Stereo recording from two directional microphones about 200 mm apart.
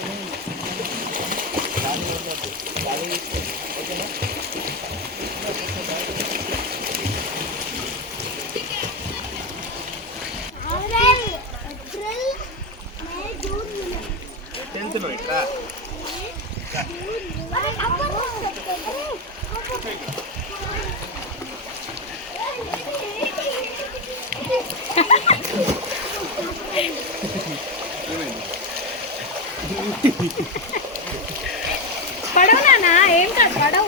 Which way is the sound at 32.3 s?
40° left (ahead or behind).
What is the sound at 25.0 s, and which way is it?
Splash, 30° left (ahead or behind).